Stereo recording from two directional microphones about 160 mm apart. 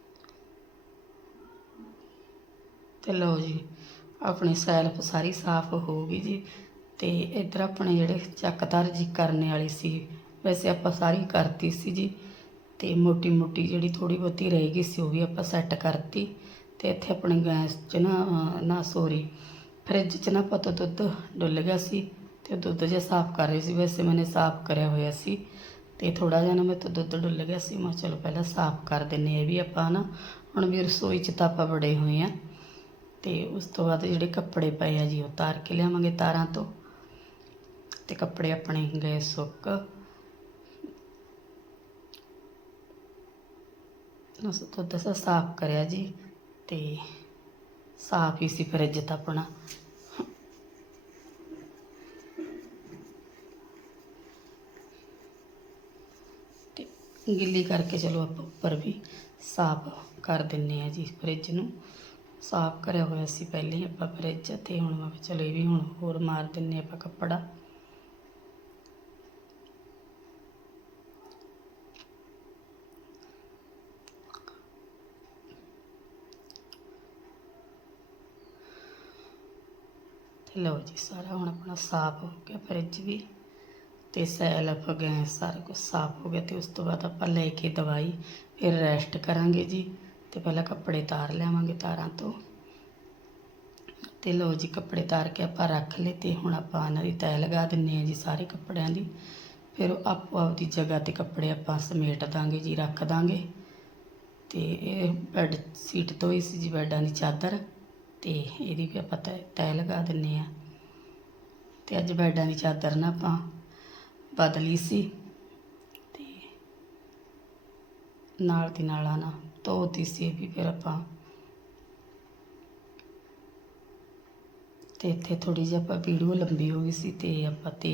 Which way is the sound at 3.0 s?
20° right (ahead or behind).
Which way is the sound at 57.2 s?
20° right (ahead or behind).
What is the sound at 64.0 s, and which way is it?
A woman's voice, 20° right (ahead or behind).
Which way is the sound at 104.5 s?
20° right (ahead or behind).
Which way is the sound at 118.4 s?
20° right (ahead or behind).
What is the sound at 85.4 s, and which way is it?
Speech, 20° right (ahead or behind).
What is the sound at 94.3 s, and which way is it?
Speech, 20° right (ahead or behind).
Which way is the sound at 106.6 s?
20° right (ahead or behind).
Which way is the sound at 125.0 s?
20° right (ahead or behind).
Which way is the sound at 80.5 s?
20° right (ahead or behind).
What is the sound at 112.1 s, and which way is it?
A woman's voice, 20° right (ahead or behind).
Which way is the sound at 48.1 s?
15° right (ahead or behind).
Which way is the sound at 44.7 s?
10° right (ahead or behind).